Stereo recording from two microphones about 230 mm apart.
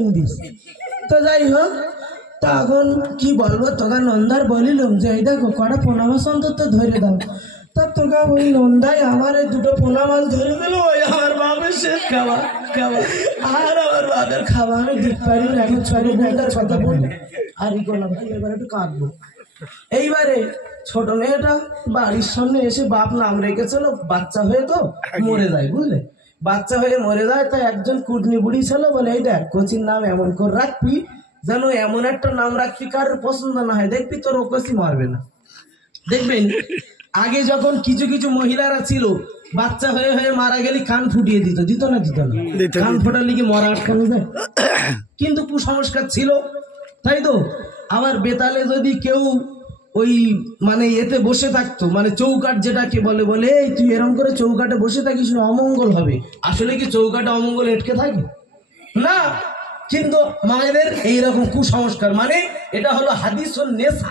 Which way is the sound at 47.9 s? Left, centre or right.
Right.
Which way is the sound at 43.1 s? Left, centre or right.
Right.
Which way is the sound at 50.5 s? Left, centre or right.
Right.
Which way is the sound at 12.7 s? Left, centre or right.
Right.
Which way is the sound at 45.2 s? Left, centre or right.
Right.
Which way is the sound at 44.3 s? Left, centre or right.
Centre.